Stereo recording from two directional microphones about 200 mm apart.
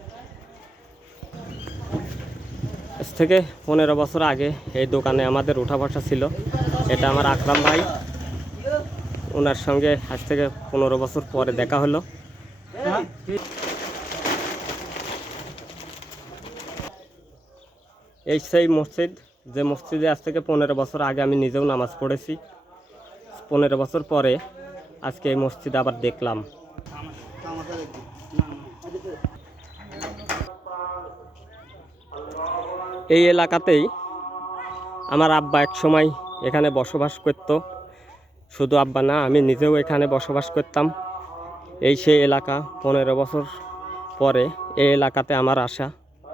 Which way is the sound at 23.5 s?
5° left (ahead or behind).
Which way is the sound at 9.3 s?
Centre (ahead or behind).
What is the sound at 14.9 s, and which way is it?
Crushing, 30° left (ahead or behind).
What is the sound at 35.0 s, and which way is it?
A man's voice, centre (ahead or behind).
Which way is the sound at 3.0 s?
Centre (ahead or behind).